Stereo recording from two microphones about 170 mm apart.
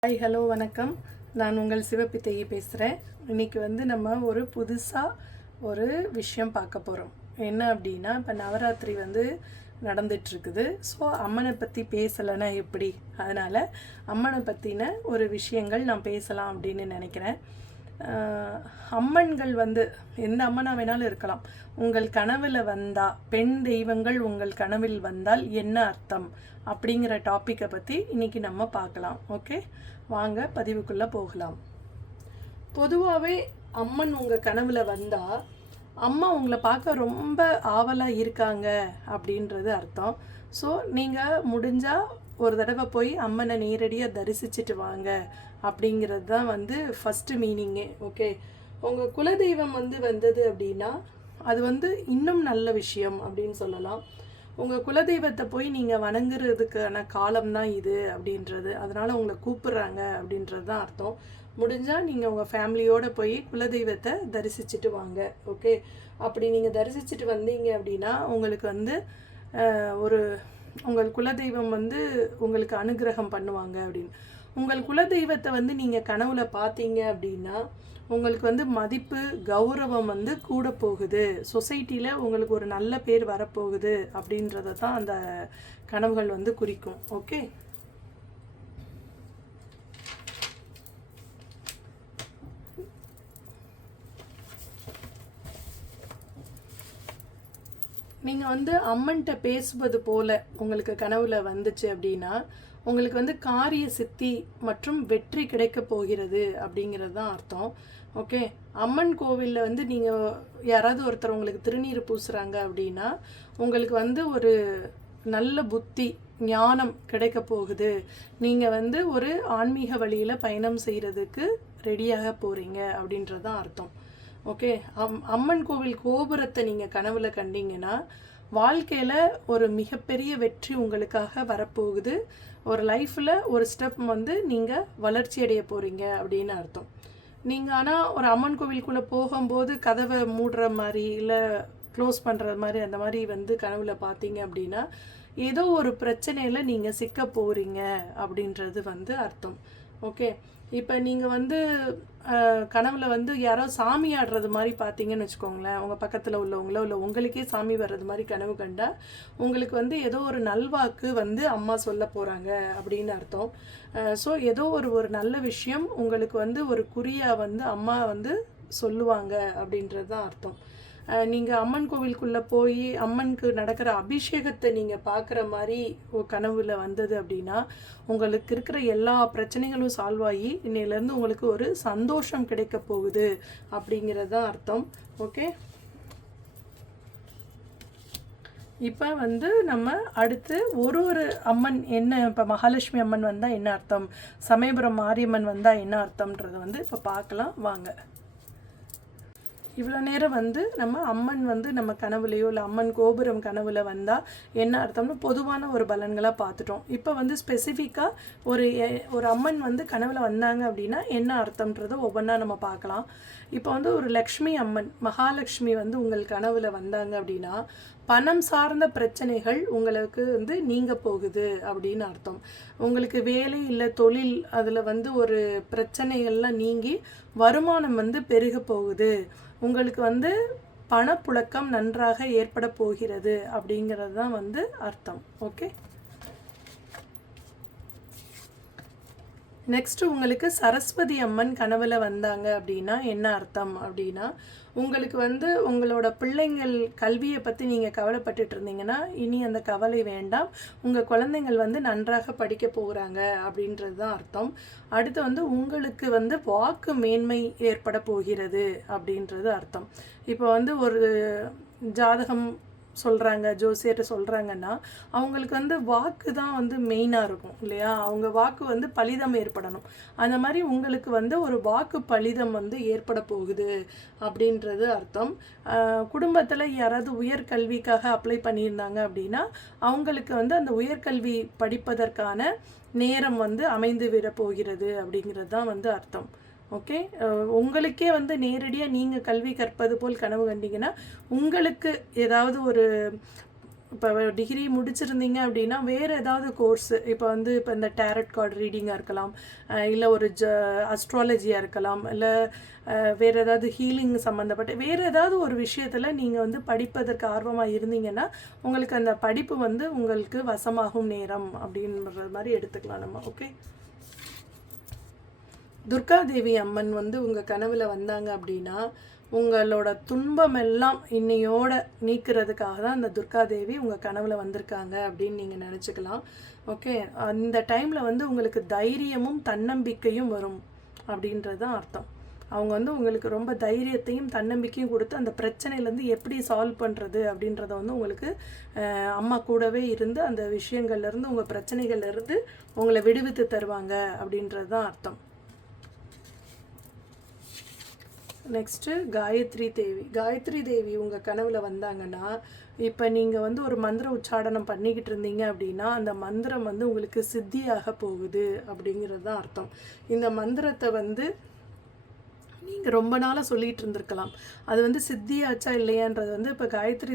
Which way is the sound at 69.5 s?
15° left (ahead or behind).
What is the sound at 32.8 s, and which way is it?
A woman's voice, 20° left (ahead or behind).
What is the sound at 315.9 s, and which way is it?
Speech, 15° left (ahead or behind).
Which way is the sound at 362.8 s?
15° left (ahead or behind).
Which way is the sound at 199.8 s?
15° left (ahead or behind).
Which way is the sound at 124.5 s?
25° left (ahead or behind).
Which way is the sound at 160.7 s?
20° left (ahead or behind).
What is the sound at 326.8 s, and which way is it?
A woman's voice, 20° left (ahead or behind).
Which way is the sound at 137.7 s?
25° left (ahead or behind).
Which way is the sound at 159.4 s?
25° left (ahead or behind).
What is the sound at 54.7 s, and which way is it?
A woman's voice, 20° left (ahead or behind).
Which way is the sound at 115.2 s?
20° left (ahead or behind).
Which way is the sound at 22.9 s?
15° left (ahead or behind).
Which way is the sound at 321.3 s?
15° left (ahead or behind).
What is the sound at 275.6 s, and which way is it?
Speech, 15° left (ahead or behind).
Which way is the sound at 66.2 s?
25° left (ahead or behind).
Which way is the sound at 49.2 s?
30° left (ahead or behind).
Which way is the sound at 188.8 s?
5° left (ahead or behind).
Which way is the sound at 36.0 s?
20° left (ahead or behind).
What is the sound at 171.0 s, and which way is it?
Speech, 20° left (ahead or behind).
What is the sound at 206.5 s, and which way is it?
A woman's voice, 20° left (ahead or behind).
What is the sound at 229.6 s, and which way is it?
Speech, 15° left (ahead or behind).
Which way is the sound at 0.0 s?
10° left (ahead or behind).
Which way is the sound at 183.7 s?
25° left (ahead or behind).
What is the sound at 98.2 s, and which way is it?
A woman's voice, 20° left (ahead or behind).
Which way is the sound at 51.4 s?
20° left (ahead or behind).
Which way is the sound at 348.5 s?
15° left (ahead or behind).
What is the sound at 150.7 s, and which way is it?
A woman's voice, 25° left (ahead or behind).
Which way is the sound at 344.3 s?
15° left (ahead or behind).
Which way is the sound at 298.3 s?
15° left (ahead or behind).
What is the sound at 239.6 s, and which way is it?
Speech, 15° left (ahead or behind).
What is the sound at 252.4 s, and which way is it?
A woman's voice, 20° left (ahead or behind).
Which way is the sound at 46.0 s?
15° left (ahead or behind).